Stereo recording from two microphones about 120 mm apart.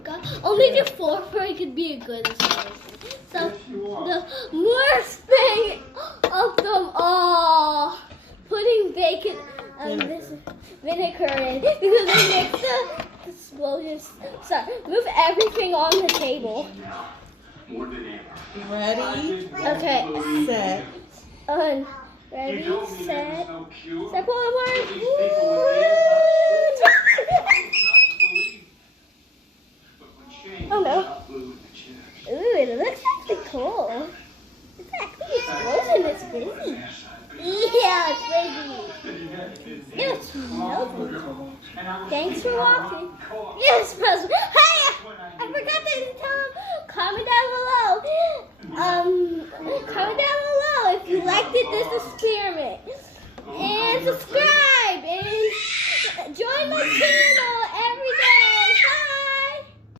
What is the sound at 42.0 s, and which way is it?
A child's voice, 20° right (ahead or behind).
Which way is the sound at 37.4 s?
15° right (ahead or behind).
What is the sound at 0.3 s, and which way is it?
A woman's voice, 40° right (ahead or behind).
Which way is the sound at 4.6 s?
20° right (ahead or behind).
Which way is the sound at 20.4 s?
40° right (ahead or behind).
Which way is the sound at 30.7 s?
15° right (ahead or behind).